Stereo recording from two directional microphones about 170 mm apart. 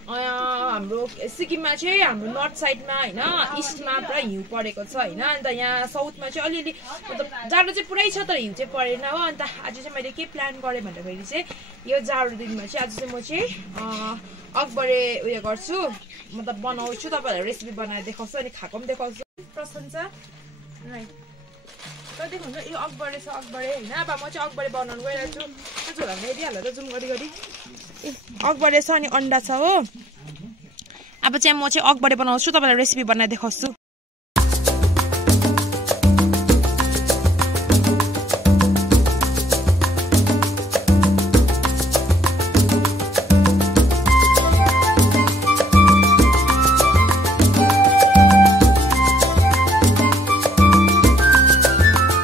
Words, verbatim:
हाम्रो सिक्किममा चाहिँ हाम्रो नर्थ साइडमा हैन इस्टमा पुरा हिउँ परेको छ हैन अन्त यहाँ साउथमा चाहिँ अलिअलि मतलब जाडो चाहिँ पुरै छ तर हिउँ चाहिँ परेन हो अन्त आज चाहिँ मैले के प्लान गरेँ भन्दाखेरि चाहिँ यो जाडो दिनमा चाहिँ आज चाहिँ म चाहिँ अकबरे उयो गर्छु मतलब बनाउँछु तपाईहरुलाई रेसिपी बनाएर देखाउँछु अनि खाएको पनि देखाउँछु प्रशंसा राइट त देख्नुहुन्छ यो अकबरे छ अकबरे हैन अब म चाहिँ अकबरे बनाउन गइरहेको छु त्यो झोला हेरिहाल्नु त जुम गरी गरी ए अकबरे छ अनि अन्डा छ हो अब चाहिँ म चाहिँ अकबरे बनाउँछु तपाईलाई रेसिपी बनाएर देखाउँछु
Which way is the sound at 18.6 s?
20° right (ahead or behind).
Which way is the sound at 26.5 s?
20° right (ahead or behind).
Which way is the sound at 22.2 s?
Centre (ahead or behind).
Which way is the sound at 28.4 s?
45° right (ahead or behind).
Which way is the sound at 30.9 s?
45° right (ahead or behind).